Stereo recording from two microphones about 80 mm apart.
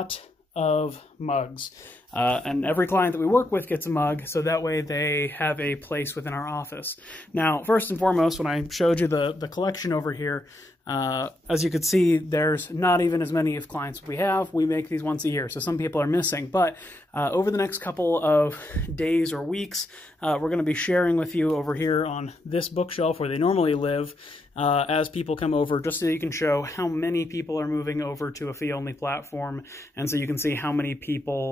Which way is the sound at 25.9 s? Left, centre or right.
Left.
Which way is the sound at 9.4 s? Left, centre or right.
Left.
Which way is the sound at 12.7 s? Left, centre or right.
Left.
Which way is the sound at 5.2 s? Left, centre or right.
Left.